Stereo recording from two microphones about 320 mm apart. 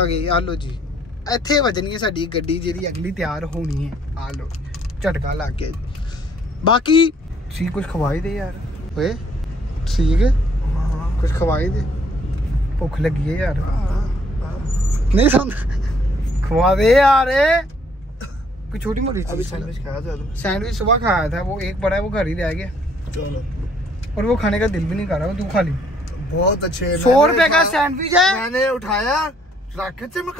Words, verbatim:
आ लो जी इत्थे वजनी है साडी गड्डी जिहड़ी अगली तैयार होनी है। आ लो झटका लग गया। बाकी सी कुछ खवाई दे यार, ओए ठीक है कुछ खवाई दे, भुख लगी है यार। नहीं सुन खवा दे यार, कोई छोटी मोटी चीज। सैंडविच खाया था, सैंडविच सुबह खाया था, वो एक पड़ा है वो घर ही रह गया। चलो और वो खाने का दिल भी नहीं कर रहा, तू खा ली। बहुत अच्छे सौ रुपए का सैंडविच है, मैंने उठाया रख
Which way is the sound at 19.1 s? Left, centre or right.
Centre.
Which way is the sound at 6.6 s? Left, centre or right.
Centre.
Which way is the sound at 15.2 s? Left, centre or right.
Centre.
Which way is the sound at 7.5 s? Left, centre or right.
Centre.